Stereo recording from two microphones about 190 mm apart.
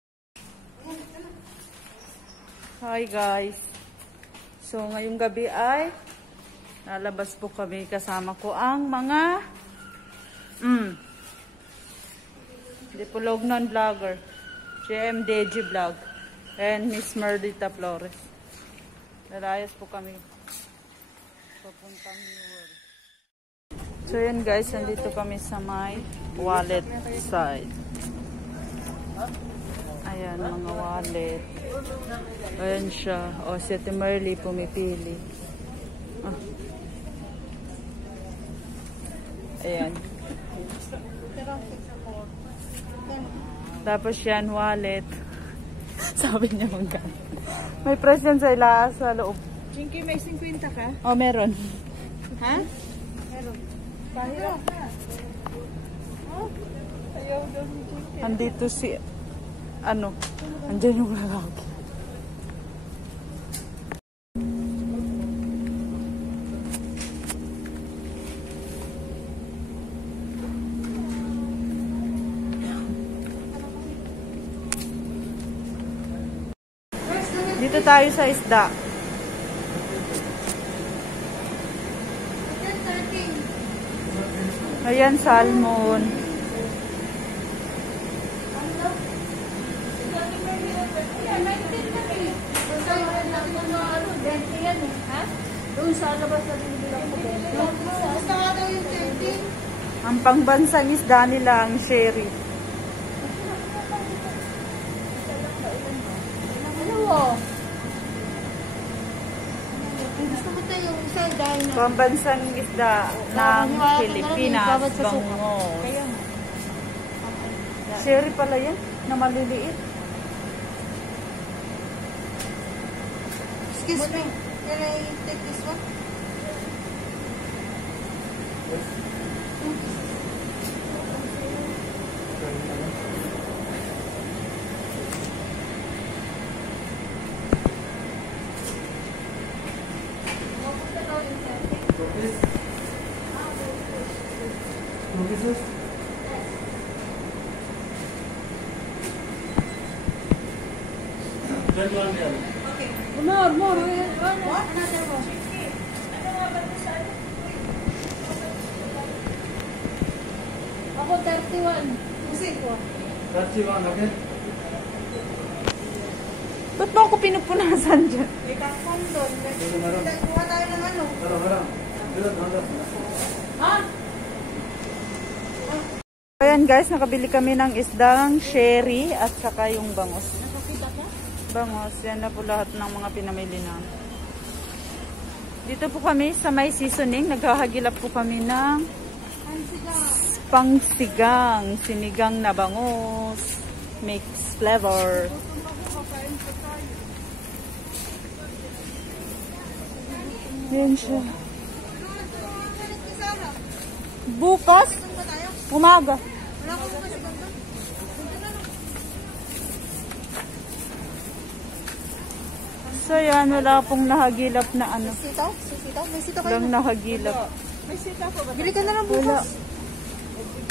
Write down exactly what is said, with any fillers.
Hi guys. So ngayong gabi ay lalabas po kami, kasama ko ang mga mm, Dipolognon vlogger, J M D G vlog, and Miss Merdita Flores. Lalayas po kami papuntang New World. So yun guys, nandito kami sa may wallet side. Ayan, mga wallet. Ayan siya. O, si Ate Merly pumipili. Ah. Ayan. Tapos yan, wallet. Sabi niya magkano. May price yan sa ilaas sa loob. Chinky, may fifty ka? O, meron. Ha? Meron. Bahirap na. Oh, ayaw daw ni Chinky. Andito si, ano, andyan yung lalaki. Dito tayo sa isda. Ayan, salmon. Doon sa labas na binibilang ko. Basta nga daw yung twenty. Ang pangbansang isda nila ang sherry. Ano mo? Gusto mo tayo yung isa dahil na pambansang isda ng Pilipinas, bangos. Sherry pala yan, na maliliit. Excuse me, can I take this one? Okay. More, more. What? Another one. Ano nga ba ito sa ano? Ako thirty-one. Musik ko. thirty-one, okay? Ba't mo ako pinupunasan dyan? May kakong doon. Kuha tayo ng ano? Harap, harap. Ha? Ayan guys, nakabili kami ng isdang sherry at saka yung bangos. Nakakita ka? Bangos, yan na po lahat ng mga pinamili namin. Dito po kami sa may seasoning, naghahagilap po kami ng pangsigang, sinigang na bangos, mixed flavor. Yan siya. Bukas? Umaga. So yan, wala pong nahagilap na ano. May sitaw? May sitaw kayo? Lang nahagilap. May sitaw po ba? Bili ka na lang bukas. Wala.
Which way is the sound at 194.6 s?
20° right (ahead or behind).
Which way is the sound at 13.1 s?
5° right (ahead or behind).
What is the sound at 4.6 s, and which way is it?
A woman's voice, 15° right (ahead or behind).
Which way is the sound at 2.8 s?
5° right (ahead or behind).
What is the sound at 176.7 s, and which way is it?
Speech, 5° left (ahead or behind).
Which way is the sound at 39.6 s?
25° right (ahead or behind).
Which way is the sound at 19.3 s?
5° right (ahead or behind).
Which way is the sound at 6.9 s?
10° right (ahead or behind).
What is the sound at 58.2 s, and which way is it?
Speech, 15° right (ahead or behind).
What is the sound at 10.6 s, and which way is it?
Speech, centre (ahead or behind).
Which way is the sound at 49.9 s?
50° right (ahead or behind).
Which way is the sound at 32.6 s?
5° right (ahead or behind).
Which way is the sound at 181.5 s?
5° left (ahead or behind).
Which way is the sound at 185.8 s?
5° right (ahead or behind).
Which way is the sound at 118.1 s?
10° left (ahead or behind).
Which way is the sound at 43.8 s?
10° right (ahead or behind).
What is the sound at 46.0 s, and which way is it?
Speech, 25° right (ahead or behind).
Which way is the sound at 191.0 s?
10° right (ahead or behind).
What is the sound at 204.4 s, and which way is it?
Speech, 25° right (ahead or behind).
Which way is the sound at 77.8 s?
10° left (ahead or behind).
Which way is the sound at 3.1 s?
10° left (ahead or behind).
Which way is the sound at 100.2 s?
15° left (ahead or behind).